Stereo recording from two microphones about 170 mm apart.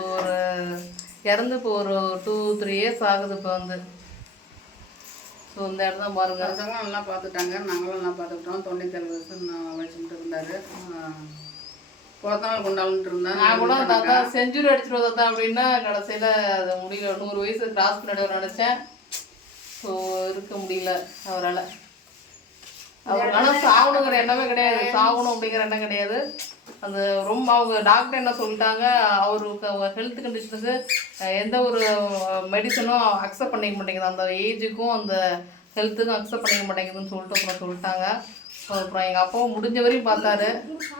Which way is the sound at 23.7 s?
20° left (ahead or behind).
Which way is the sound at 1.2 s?
15° left (ahead or behind).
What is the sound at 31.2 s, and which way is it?
Speech, 15° left (ahead or behind).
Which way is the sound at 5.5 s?
20° left (ahead or behind).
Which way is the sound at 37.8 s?
15° left (ahead or behind).